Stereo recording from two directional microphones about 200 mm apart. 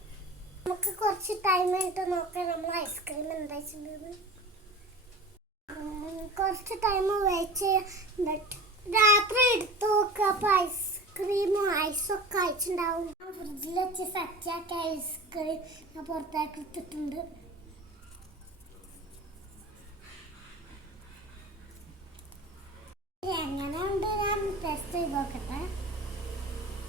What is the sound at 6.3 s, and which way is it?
A child's voice, 15° right (ahead or behind).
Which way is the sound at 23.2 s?
20° right (ahead or behind).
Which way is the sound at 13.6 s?
20° right (ahead or behind).